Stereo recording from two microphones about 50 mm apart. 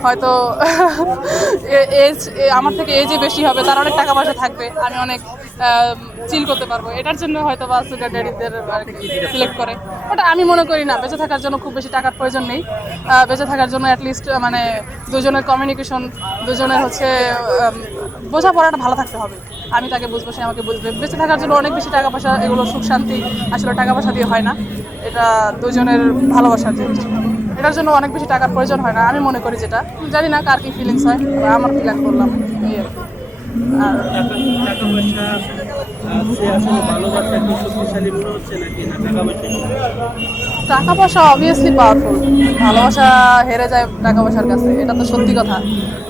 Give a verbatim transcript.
হয়তো এজ আমার থেকে এজে বেশি হবে, তার অনেক টাকা পয়সা থাকবে, আমি অনেক চিল করতে পারবো, এটার জন্য হয়তো বা সুগার ড্যাডিদের সিলেক্ট করে। ওটা আমি মনে করি না, বেঁচে থাকার জন্য খুব বেশি টাকার প্রয়োজন নেই। বেঁচে থাকার জন্য অ্যাটলিস্ট মানে দুজনের কমিউনিকেশন, দুজনের হচ্ছে বোঝাপড়াটা ভালো থাকতে হবে। আমি তাকে বুঝবো, সে আমাকে বুঝবে। বেঁচে থাকার জন্য অনেক বেশি টাকা পয়সা, এগুলো সুখ শান্তি আসলে টাকা পয়সা দিয়ে হয় না, এটা দুজনের ভালোবাসার জিনিস। এটার জন্য অনেক বেশি টাকার প্রয়োজন হয় না আমি মনে করি, যেটা জানি না কার কি ফিলিংস হয়, আমার ফিল করলাম এই আর কি। আর টাকা পয়সা টাকা পয়সা অবভিয়াসলি পাওয়ারফুল, ভালোবাসা হেরে যায় টাকা পয়সার কাছে, এটা তো সত্যি কথা।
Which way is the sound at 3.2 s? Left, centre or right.
Centre.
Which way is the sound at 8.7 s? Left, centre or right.
Right.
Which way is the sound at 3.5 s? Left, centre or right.
Right.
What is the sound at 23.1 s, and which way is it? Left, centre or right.
Speech, centre.